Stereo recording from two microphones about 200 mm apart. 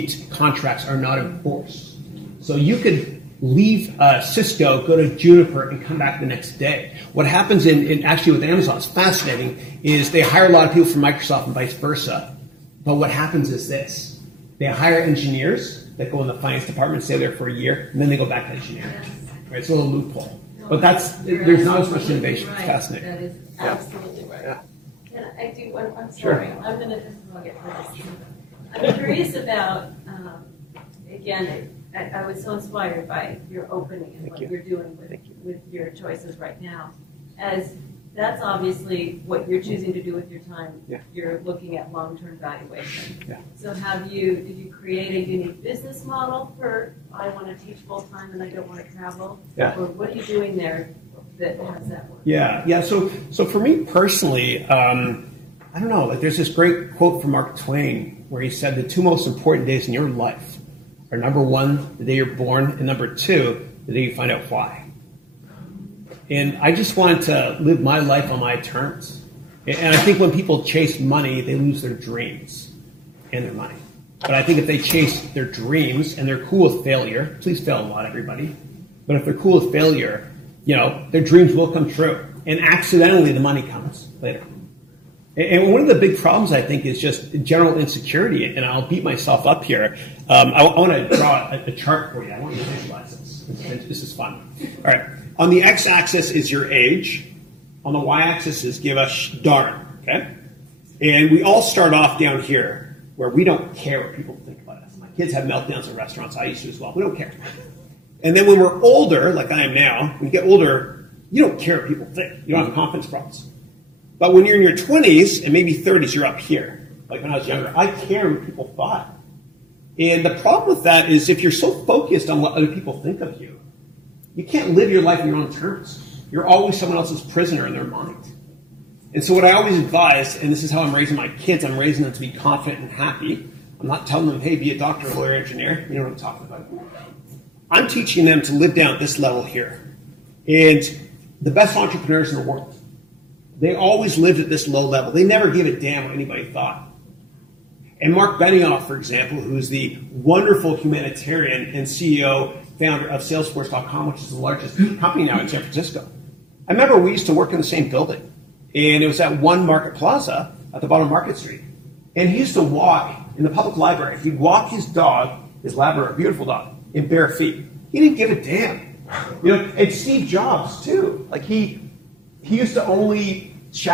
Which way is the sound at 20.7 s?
50° right (ahead or behind).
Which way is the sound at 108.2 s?
35° right (ahead or behind).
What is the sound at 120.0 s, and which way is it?
Speech, 35° right (ahead or behind).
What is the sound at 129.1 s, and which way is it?
Speech, 40° right (ahead or behind).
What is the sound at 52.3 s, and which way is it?
Speech, 50° right (ahead or behind).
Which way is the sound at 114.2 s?
35° right (ahead or behind).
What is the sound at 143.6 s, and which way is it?
A man's voice, 35° right (ahead or behind).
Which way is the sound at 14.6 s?
55° right (ahead or behind).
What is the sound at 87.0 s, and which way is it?
A man's voice, 50° right (ahead or behind).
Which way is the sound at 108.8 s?
35° right (ahead or behind).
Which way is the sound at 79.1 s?
50° right (ahead or behind).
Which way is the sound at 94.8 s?
40° right (ahead or behind).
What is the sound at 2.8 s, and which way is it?
Speech, 55° right (ahead or behind).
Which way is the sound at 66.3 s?
50° right (ahead or behind).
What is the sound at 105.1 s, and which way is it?
A man's voice, 35° right (ahead or behind).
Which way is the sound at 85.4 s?
50° right (ahead or behind).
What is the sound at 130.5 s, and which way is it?
A man's voice, 35° right (ahead or behind).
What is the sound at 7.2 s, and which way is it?
A man's voice, 50° right (ahead or behind).